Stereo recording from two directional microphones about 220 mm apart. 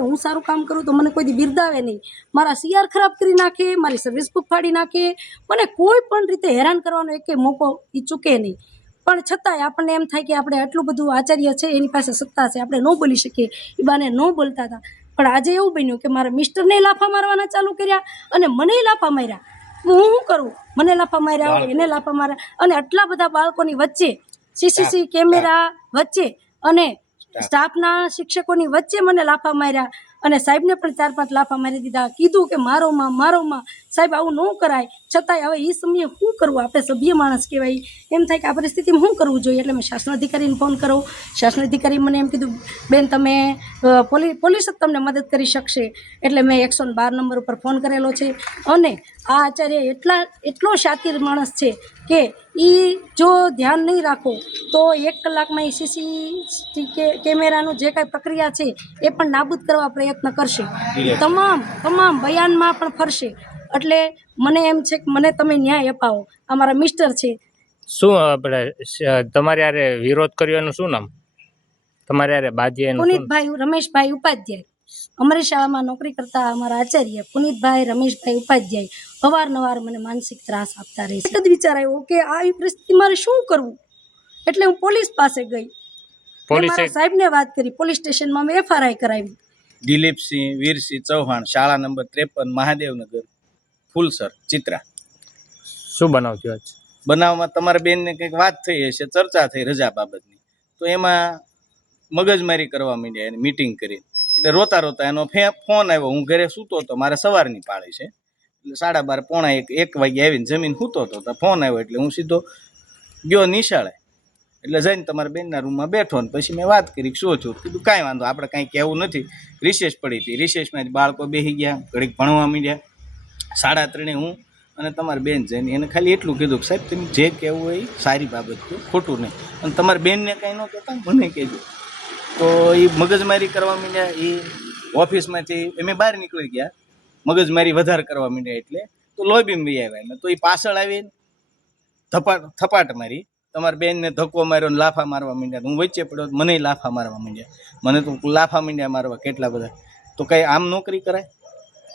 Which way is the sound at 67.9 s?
5° left (ahead or behind).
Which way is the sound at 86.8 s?
5° right (ahead or behind).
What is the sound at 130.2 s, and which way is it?
A man's voice, 10° right (ahead or behind).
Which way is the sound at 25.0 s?
5° right (ahead or behind).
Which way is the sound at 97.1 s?
5° right (ahead or behind).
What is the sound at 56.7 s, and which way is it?
A woman's voice, 5° right (ahead or behind).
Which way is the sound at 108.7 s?
5° right (ahead or behind).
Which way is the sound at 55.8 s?
5° right (ahead or behind).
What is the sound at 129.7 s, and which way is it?
Speech, 5° right (ahead or behind).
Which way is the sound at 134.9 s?
10° right (ahead or behind).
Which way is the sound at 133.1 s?
5° right (ahead or behind).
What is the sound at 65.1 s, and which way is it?
Speech, 5° right (ahead or behind).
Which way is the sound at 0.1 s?
5° right (ahead or behind).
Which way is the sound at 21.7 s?
5° right (ahead or behind).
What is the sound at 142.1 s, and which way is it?
A man's voice, 5° right (ahead or behind).